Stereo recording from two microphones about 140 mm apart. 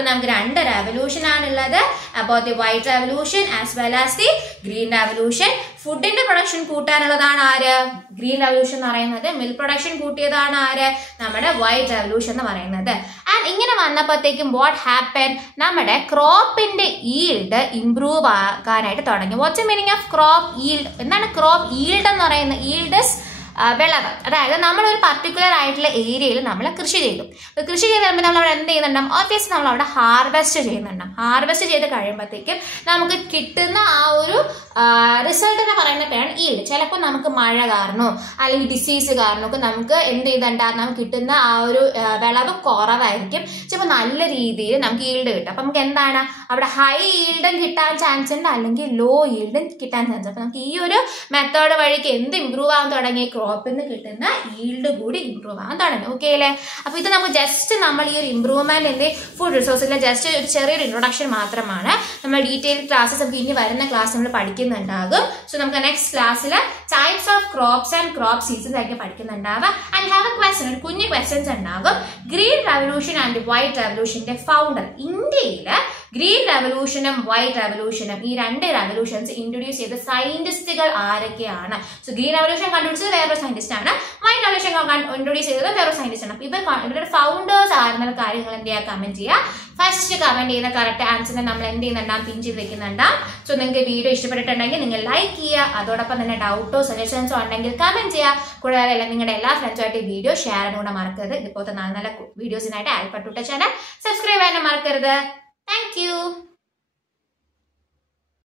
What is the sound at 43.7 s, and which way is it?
A woman's voice, 25° right (ahead or behind).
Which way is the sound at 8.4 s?
15° right (ahead or behind).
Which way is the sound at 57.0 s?
10° left (ahead or behind).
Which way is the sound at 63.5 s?
25° left (ahead or behind).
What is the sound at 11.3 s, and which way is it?
A woman's voice, 10° left (ahead or behind).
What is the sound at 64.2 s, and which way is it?
A woman's voice, 5° left (ahead or behind).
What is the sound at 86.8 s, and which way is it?
A woman's voice, 5° right (ahead or behind).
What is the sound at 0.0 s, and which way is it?
A woman's voice, centre (ahead or behind).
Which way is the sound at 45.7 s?
15° right (ahead or behind).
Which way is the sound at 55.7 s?
5° right (ahead or behind).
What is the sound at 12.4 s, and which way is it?
A woman's voice, 5° right (ahead or behind).